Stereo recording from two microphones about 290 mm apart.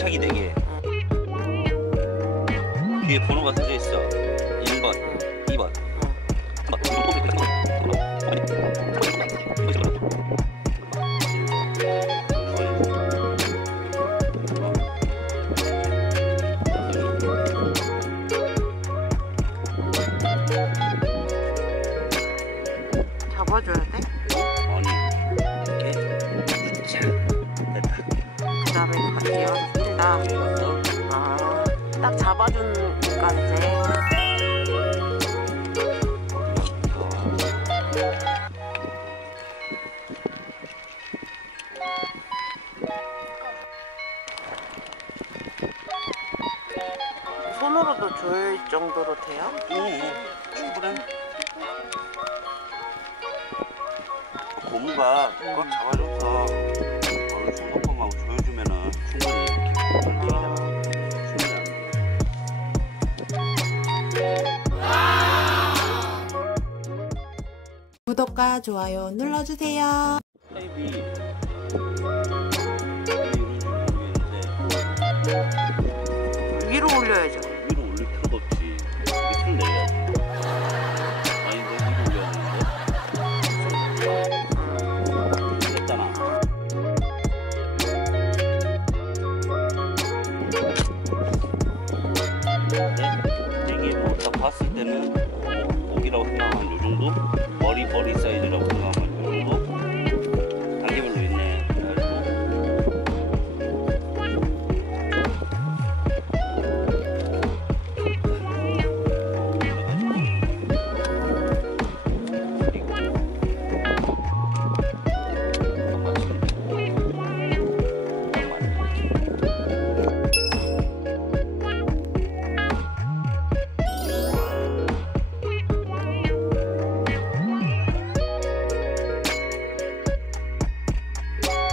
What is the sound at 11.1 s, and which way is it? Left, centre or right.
Music, centre.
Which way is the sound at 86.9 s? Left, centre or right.
Centre.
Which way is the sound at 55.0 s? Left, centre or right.
Right.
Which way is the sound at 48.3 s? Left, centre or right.
Centre.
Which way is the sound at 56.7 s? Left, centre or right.
Centre.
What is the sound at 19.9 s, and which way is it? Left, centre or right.
Music, centre.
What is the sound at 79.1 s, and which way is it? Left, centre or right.
Music, centre.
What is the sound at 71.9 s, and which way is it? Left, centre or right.
Music, centre.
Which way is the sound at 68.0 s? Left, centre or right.
Left.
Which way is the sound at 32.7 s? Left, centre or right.
Centre.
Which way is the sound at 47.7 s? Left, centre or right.
Right.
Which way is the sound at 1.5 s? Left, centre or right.
Centre.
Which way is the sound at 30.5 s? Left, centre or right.
Centre.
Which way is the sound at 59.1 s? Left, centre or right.
Centre.